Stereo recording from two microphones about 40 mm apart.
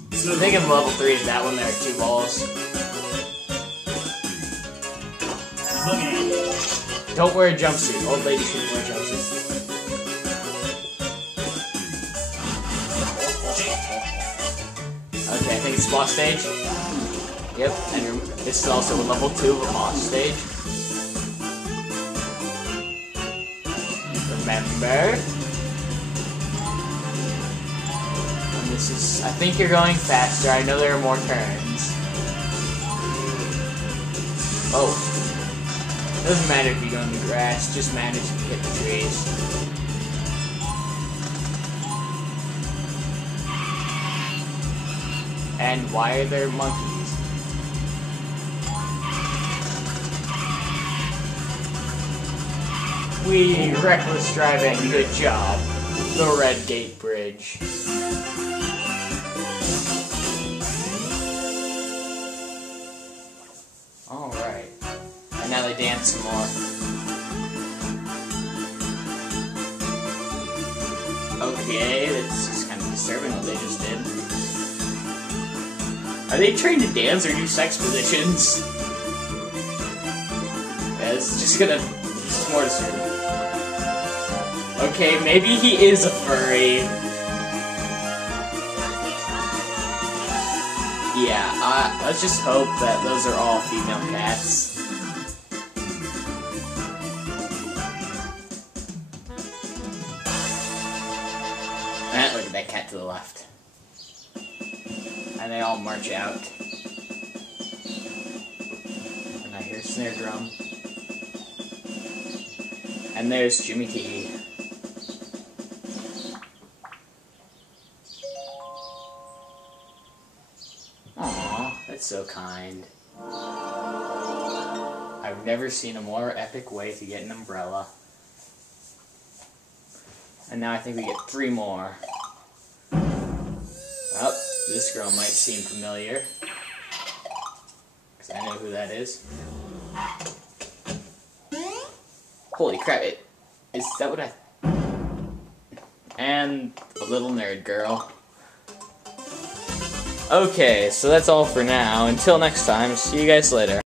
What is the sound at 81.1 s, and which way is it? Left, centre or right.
Music, centre.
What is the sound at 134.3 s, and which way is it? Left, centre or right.
Dog, centre.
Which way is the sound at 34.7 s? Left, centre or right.
Centre.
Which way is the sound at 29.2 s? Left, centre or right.
Left.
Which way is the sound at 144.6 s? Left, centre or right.
Centre.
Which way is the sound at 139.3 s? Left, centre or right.
Centre.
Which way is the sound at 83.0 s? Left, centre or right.
Centre.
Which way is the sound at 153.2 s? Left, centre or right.
Centre.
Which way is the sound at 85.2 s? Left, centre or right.
Left.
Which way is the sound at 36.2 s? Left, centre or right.
Centre.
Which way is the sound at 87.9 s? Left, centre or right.
Centre.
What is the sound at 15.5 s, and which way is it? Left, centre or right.
Speech, centre.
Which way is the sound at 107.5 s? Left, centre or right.
Centre.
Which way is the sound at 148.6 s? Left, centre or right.
Centre.